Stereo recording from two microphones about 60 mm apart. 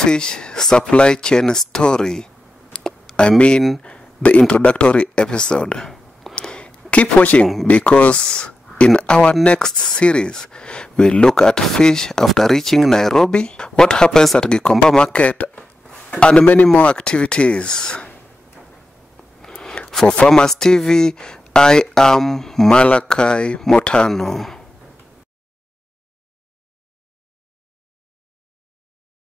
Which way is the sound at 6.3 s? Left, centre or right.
Centre.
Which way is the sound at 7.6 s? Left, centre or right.
Centre.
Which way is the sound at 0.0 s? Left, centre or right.
Centre.